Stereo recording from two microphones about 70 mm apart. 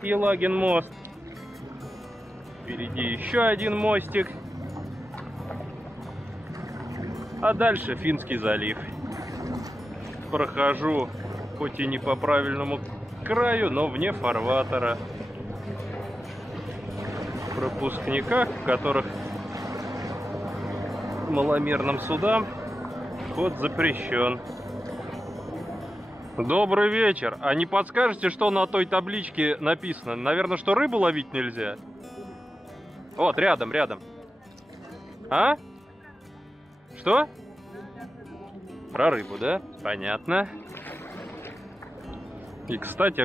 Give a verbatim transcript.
Елагин мост. Впереди еще один мостик. А дальше Финский залив. Прохожу, хоть и не по правильному краю, но вне фарватера. В пропускниках, в которых маломерным судам вход запрещен. Добрый вечер. А не подскажете, что на той табличке написано? Наверное, что рыбу ловить нельзя? Вот, рядом, рядом. А? Что? Про рыбу, да? Понятно. И, кстати,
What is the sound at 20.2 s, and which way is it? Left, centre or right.
Music, centre.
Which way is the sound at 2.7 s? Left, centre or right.
Right.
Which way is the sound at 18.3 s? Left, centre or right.
Right.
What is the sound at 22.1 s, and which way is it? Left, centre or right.
Speech, right.